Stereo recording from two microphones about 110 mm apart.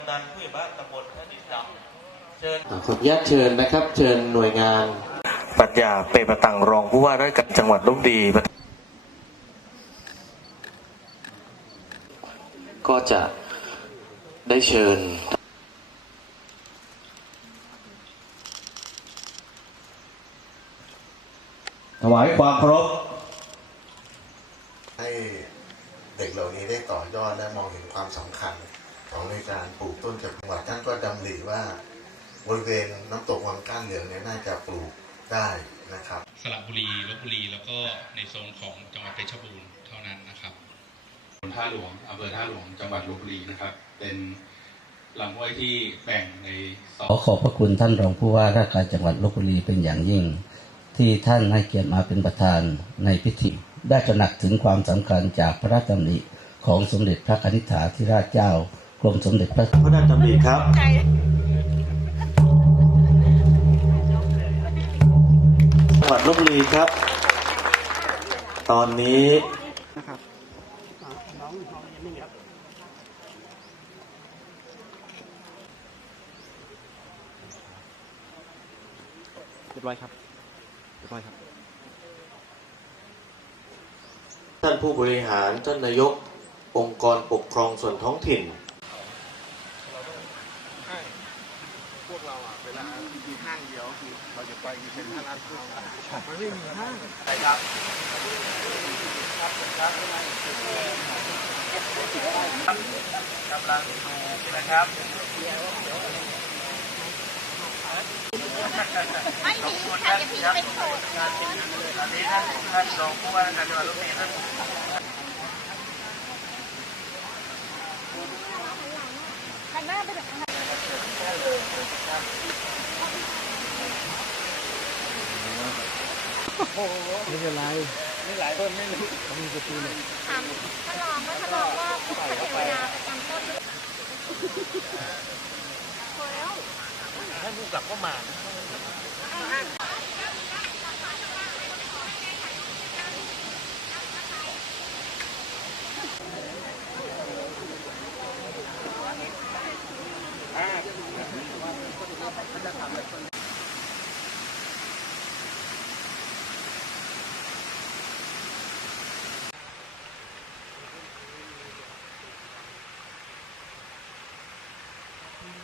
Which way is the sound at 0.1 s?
30° left (ahead or behind).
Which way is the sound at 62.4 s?
5° left (ahead or behind).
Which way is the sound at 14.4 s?
50° right (ahead or behind).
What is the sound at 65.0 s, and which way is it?
Music, centre (ahead or behind).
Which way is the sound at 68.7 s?
30° right (ahead or behind).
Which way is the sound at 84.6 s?
30° right (ahead or behind).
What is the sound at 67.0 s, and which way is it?
Applause, 45° right (ahead or behind).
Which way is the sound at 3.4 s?
30° right (ahead or behind).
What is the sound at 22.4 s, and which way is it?
Speech, 50° left (ahead or behind).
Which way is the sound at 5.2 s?
25° left (ahead or behind).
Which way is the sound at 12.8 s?
50° right (ahead or behind).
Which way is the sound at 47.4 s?
25° left (ahead or behind).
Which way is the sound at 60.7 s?
5° left (ahead or behind).